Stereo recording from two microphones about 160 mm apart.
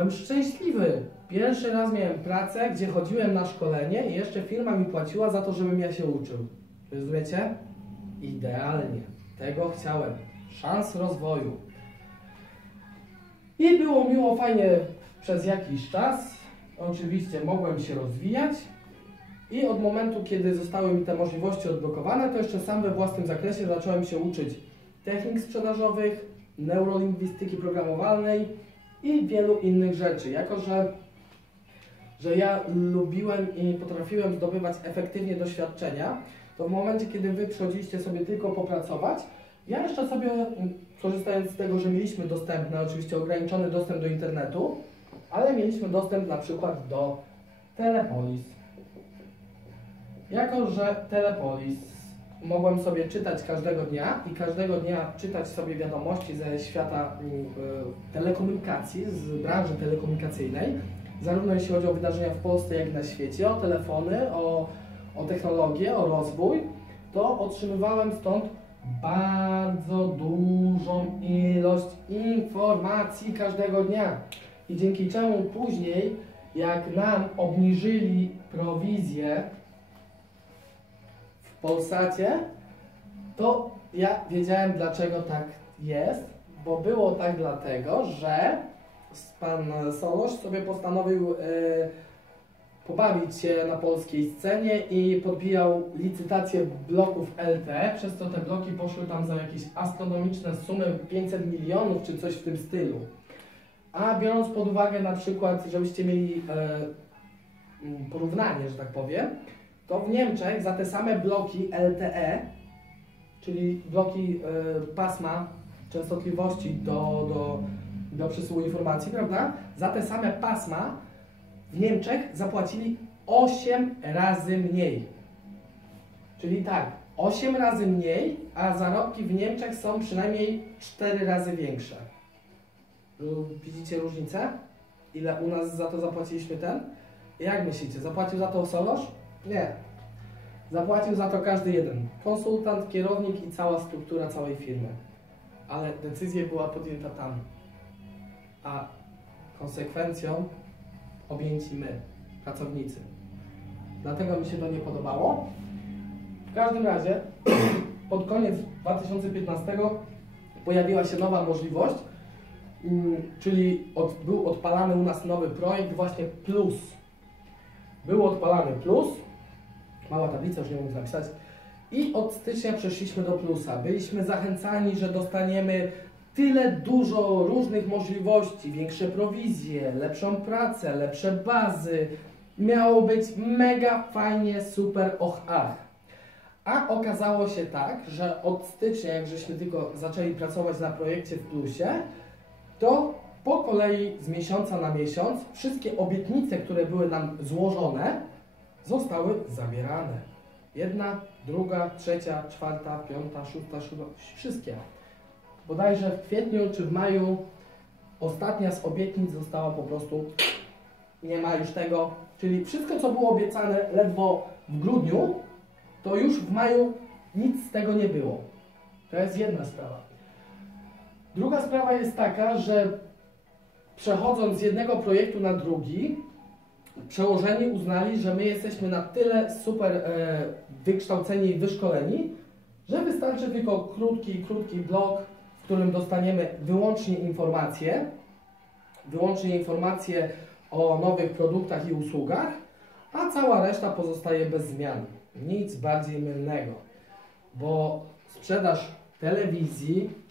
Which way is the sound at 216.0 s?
20° right (ahead or behind).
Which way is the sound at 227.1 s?
20° right (ahead or behind).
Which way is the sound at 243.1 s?
20° right (ahead or behind).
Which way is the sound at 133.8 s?
20° right (ahead or behind).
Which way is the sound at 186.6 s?
20° right (ahead or behind).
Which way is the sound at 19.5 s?
20° right (ahead or behind).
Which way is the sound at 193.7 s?
20° right (ahead or behind).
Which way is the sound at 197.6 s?
20° right (ahead or behind).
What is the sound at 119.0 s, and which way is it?
A woman's voice, 20° right (ahead or behind).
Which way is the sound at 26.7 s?
20° right (ahead or behind).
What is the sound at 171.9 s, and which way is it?
Speech, 20° right (ahead or behind).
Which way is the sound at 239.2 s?
20° right (ahead or behind).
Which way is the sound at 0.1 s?
20° right (ahead or behind).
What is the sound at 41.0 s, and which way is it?
Speech, 20° right (ahead or behind).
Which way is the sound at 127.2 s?
20° right (ahead or behind).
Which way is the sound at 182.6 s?
20° right (ahead or behind).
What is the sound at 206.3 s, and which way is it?
Speech, 20° right (ahead or behind).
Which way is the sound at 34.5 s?
20° right (ahead or behind).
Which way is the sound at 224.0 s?
20° right (ahead or behind).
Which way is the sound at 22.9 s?
20° right (ahead or behind).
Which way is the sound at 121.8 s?
20° right (ahead or behind).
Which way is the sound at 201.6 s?
20° right (ahead or behind).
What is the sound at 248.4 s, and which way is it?
Speech, 20° right (ahead or behind).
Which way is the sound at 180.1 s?
20° right (ahead or behind).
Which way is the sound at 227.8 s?
20° right (ahead or behind).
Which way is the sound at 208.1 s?
20° right (ahead or behind).